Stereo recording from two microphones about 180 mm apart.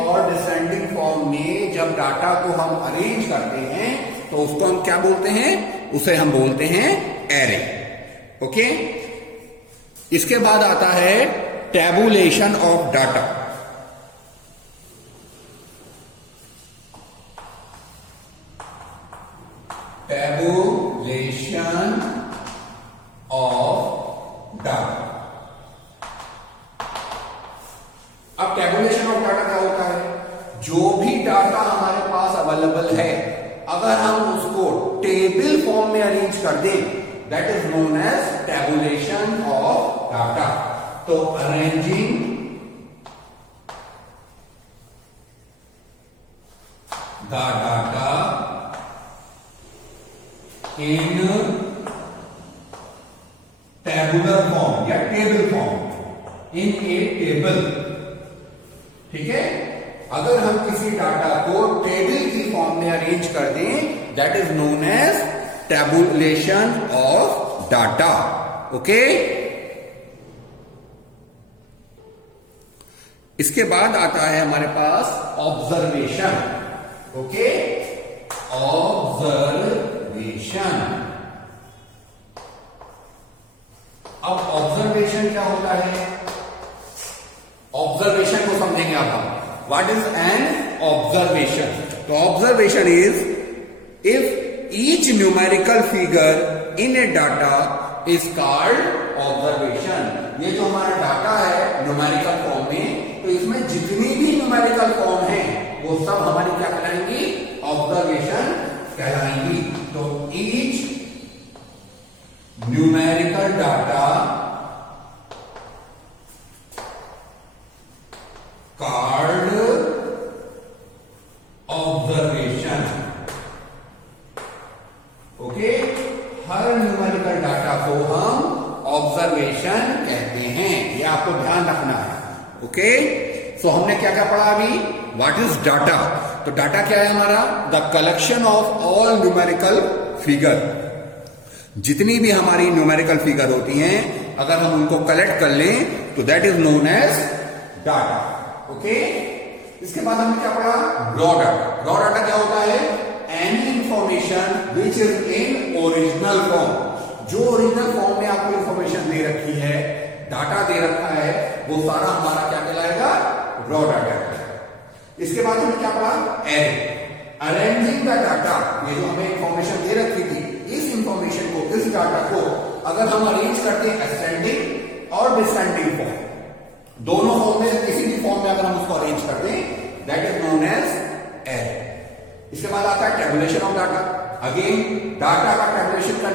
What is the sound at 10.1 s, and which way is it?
Speech, 65° left (ahead or behind).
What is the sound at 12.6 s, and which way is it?
Speech, 60° left (ahead or behind).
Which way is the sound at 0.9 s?
Centre (ahead or behind).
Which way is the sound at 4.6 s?
65° left (ahead or behind).